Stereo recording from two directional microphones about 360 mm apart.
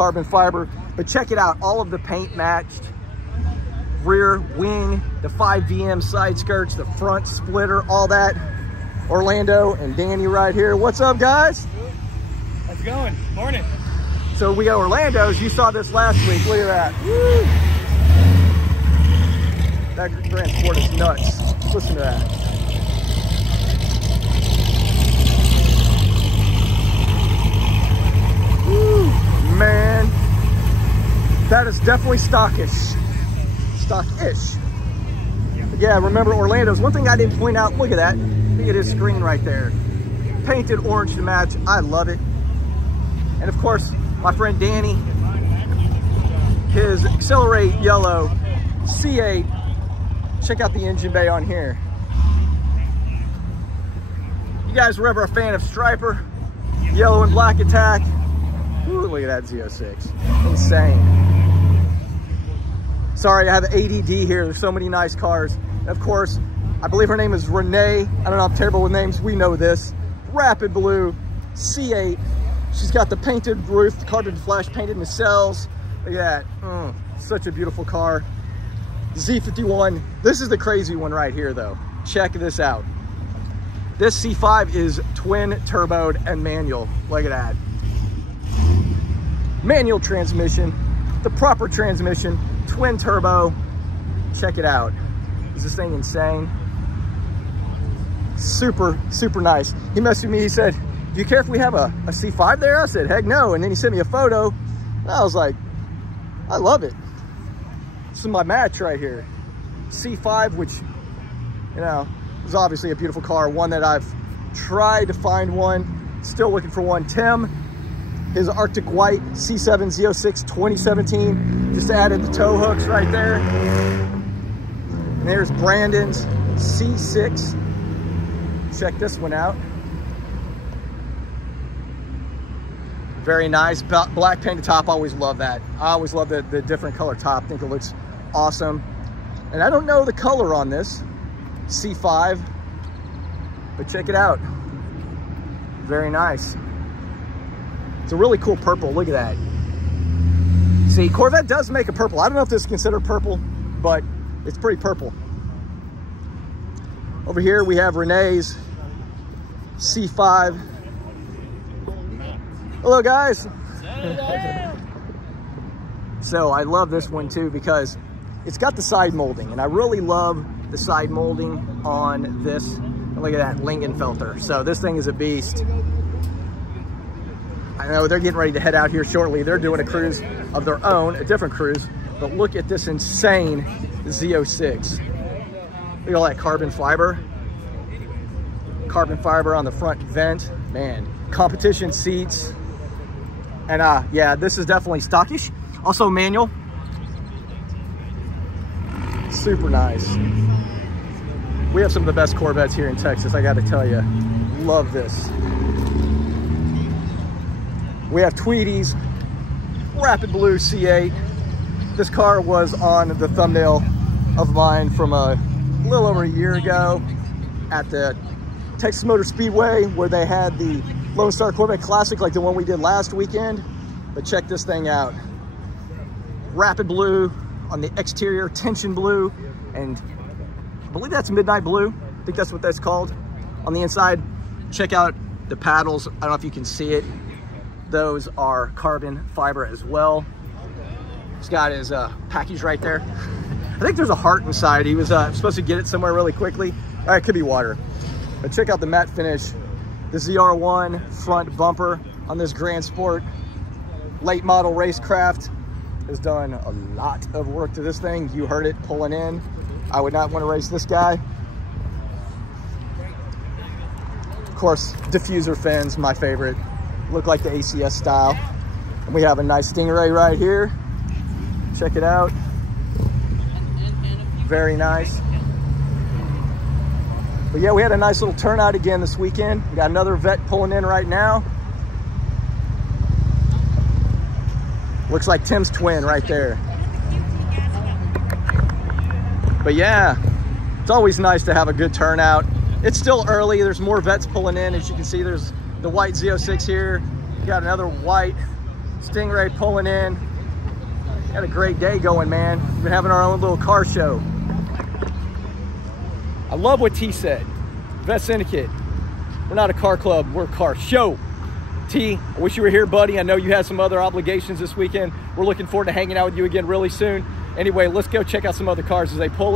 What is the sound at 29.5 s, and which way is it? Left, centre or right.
Vehicle, centre.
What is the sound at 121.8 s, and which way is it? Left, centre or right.
Speech, centre.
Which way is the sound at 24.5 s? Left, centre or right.
Centre.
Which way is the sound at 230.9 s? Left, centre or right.
Centre.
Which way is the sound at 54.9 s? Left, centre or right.
Centre.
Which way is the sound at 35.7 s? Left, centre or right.
Centre.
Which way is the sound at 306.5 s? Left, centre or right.
Centre.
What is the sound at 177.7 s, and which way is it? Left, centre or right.
Speech, centre.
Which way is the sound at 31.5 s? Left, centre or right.
Centre.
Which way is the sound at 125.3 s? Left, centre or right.
Centre.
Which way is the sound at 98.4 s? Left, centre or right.
Centre.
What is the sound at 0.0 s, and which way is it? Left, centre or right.
Speech, centre.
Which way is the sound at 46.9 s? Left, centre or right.
Centre.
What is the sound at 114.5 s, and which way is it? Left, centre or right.
Speech, centre.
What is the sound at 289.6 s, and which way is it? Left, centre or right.
Speech, centre.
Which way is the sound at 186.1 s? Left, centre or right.
Centre.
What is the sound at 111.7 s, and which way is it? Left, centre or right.
Speech, centre.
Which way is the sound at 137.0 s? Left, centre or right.
Centre.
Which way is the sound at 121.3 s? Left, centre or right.
Right.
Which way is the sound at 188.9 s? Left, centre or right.
Centre.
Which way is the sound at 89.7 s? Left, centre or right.
Centre.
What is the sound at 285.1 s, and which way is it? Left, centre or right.
Speech, centre.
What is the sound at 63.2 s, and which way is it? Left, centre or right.
Speech, centre.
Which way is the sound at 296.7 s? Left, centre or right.
Centre.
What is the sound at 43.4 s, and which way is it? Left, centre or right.
Speech, centre.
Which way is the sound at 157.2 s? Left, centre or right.
Centre.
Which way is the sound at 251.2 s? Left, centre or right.
Centre.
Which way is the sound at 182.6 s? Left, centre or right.
Centre.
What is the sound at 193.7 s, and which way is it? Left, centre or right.
Speech, centre.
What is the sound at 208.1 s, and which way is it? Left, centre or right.
Speech, centre.